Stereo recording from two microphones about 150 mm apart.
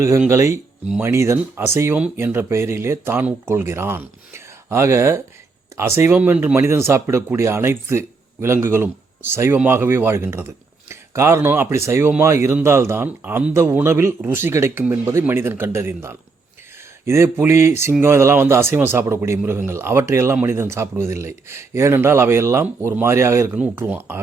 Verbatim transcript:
மிருகங்களை மனிதன் அசைவம் என்ற பெயரிலே தான் உட்கொள்கிறான். ஆக அசைவம் என்று மனிதன் சாப்பிடக்கூடிய அனைத்து விலங்குகளும் சைவமாகவே வாழ்கின்றது. காரணம், அப்படி சைவமாக இருந்தால்தான் அந்த உணவில் ருசி கிடைக்கும் என்பதை மனிதன் கண்டறிந்தான். இதே புலி, சிங்கம் இதெல்லாம் வந்து அசைவம் சாப்பிடக்கூடிய மிருகங்கள், அவற்றையெல்லாம் மனிதன் சாப்பிடுவதில்லை. ஏனென்றால் அவையெல்லாம் ஒரு மாதிரியாக இருக்குன்னு விட்டுருவான்.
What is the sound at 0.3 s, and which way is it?
Speech, 20° right (ahead or behind).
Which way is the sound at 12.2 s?
20° right (ahead or behind).